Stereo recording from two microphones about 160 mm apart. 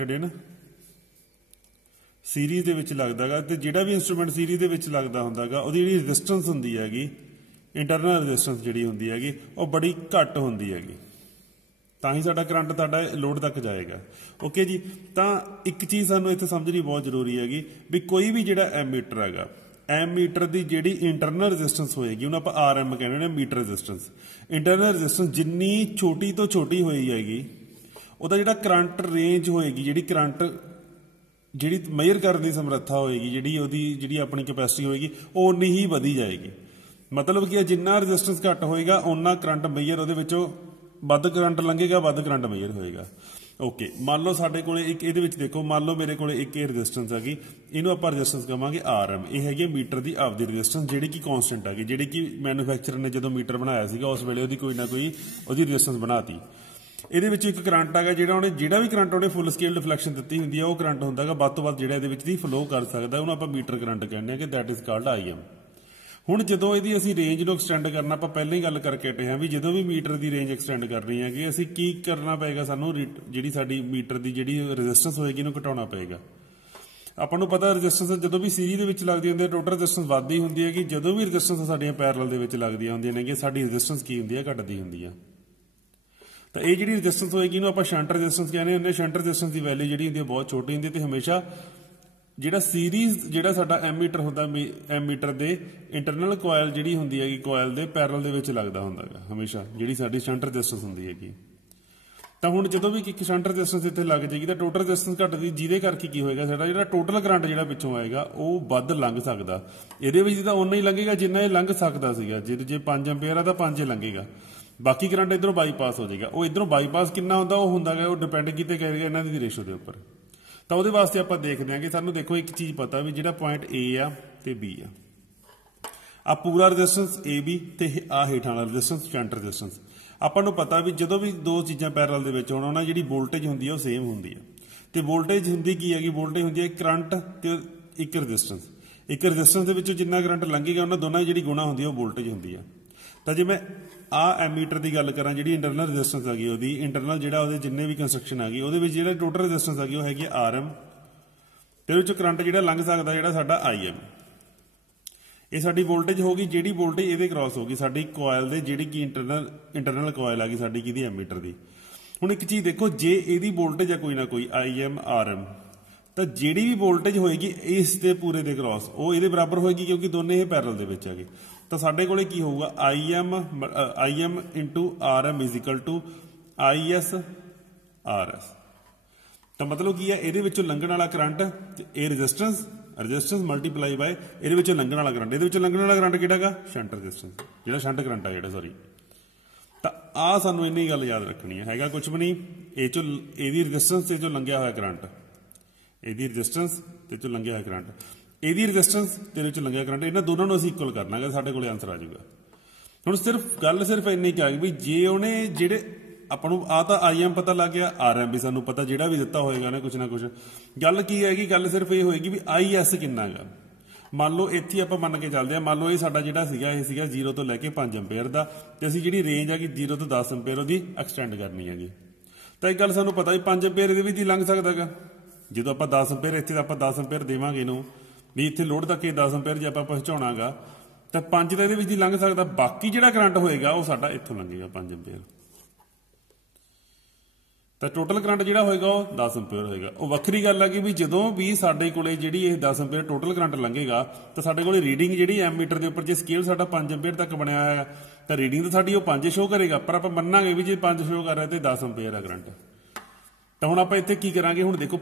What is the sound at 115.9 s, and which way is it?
A man's voice, 45° right (ahead or behind).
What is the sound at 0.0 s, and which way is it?
A man's voice, 45° right (ahead or behind).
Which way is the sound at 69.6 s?
45° right (ahead or behind).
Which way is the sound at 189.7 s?
45° right (ahead or behind).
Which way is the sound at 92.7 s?
45° right (ahead or behind).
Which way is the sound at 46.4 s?
50° right (ahead or behind).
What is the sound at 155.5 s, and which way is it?
A man's voice, 45° right (ahead or behind).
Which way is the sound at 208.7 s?
45° right (ahead or behind).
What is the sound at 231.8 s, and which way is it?
A man's voice, 45° right (ahead or behind).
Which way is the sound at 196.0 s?
45° right (ahead or behind).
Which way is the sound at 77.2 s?
45° right (ahead or behind).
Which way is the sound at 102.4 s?
50° right (ahead or behind).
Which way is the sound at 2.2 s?
45° right (ahead or behind).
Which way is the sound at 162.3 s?
45° right (ahead or behind).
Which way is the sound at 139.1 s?
45° right (ahead or behind).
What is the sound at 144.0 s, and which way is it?
A man's voice, 45° right (ahead or behind).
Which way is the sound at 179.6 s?
45° right (ahead or behind).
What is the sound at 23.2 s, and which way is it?
A man's voice, 45° right (ahead or behind).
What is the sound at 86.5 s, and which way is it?
A man's voice, 45° right (ahead or behind).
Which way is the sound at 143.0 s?
45° right (ahead or behind).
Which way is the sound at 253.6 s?
45° right (ahead or behind).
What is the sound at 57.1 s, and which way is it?
A man's voice, 50° right (ahead or behind).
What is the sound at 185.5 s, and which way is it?
A man's voice, 55° right (ahead or behind).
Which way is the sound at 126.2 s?
45° right (ahead or behind).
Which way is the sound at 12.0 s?
40° right (ahead or behind).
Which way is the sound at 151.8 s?
45° right (ahead or behind).